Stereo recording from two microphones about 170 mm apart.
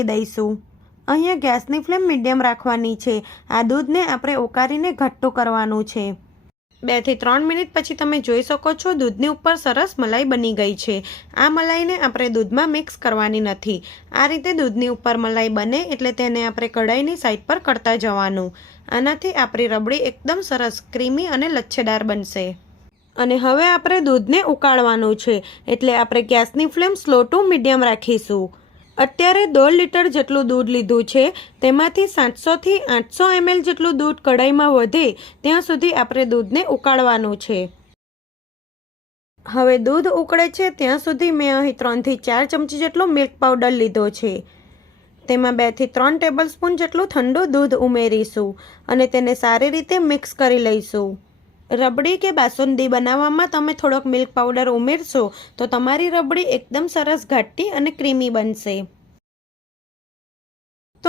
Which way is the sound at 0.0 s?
20° left (ahead or behind).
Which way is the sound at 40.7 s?
20° left (ahead or behind).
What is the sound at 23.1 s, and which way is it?
A woman's voice, 30° left (ahead or behind).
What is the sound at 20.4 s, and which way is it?
A woman's voice, 20° left (ahead or behind).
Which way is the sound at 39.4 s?
20° left (ahead or behind).